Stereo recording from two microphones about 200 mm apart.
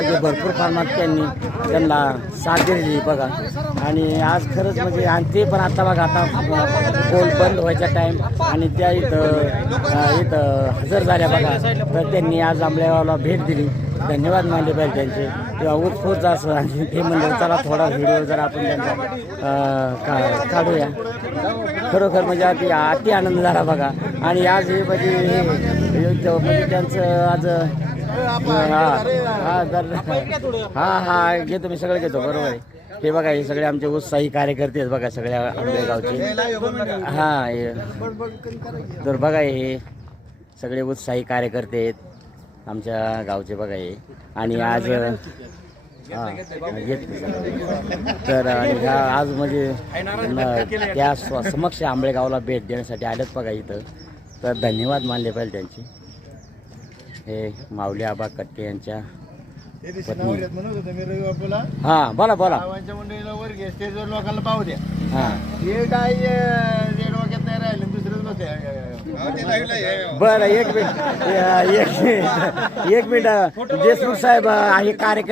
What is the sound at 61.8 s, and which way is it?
Speech, 5° left (ahead or behind).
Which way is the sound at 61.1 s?
40° right (ahead or behind).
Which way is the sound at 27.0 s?
10° left (ahead or behind).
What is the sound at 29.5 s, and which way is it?
Speech, 5° left (ahead or behind).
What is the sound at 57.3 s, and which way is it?
Speech, 5° left (ahead or behind).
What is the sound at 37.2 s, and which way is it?
Speech, centre (ahead or behind).